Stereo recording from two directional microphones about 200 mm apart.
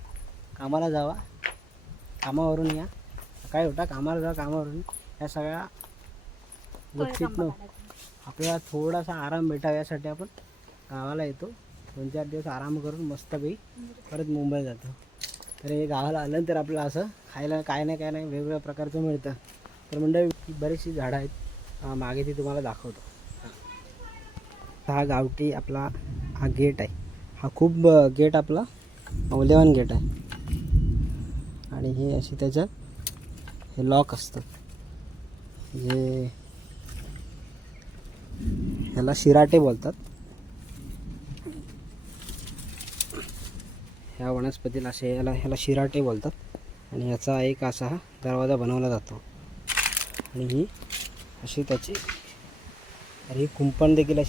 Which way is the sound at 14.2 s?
Centre (ahead or behind).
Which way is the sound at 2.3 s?
5° right (ahead or behind).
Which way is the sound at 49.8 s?
5° right (ahead or behind).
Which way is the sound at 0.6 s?
5° right (ahead or behind).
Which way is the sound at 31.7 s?
20° right (ahead or behind).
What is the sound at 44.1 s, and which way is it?
Speech, centre (ahead or behind).